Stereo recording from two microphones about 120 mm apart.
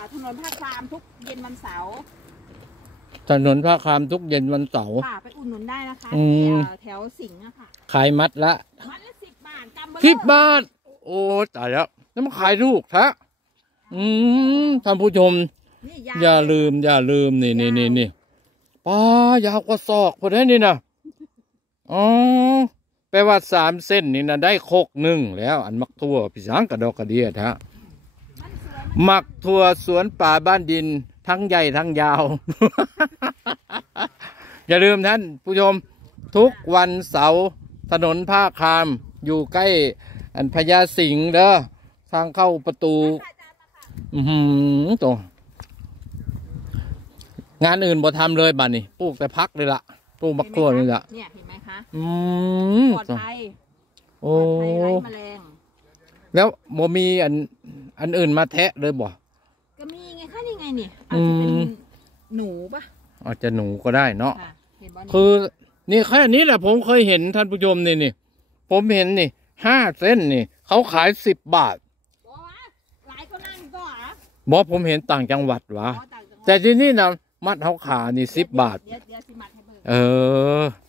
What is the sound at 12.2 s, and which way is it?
Speech, 30° right (ahead or behind).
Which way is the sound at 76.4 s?
30° right (ahead or behind).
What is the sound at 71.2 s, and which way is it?
Speech, 25° right (ahead or behind).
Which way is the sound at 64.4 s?
40° right (ahead or behind).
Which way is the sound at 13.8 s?
45° right (ahead or behind).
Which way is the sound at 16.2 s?
65° right (ahead or behind).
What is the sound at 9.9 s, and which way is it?
Speech, 60° right (ahead or behind).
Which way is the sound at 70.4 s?
10° right (ahead or behind).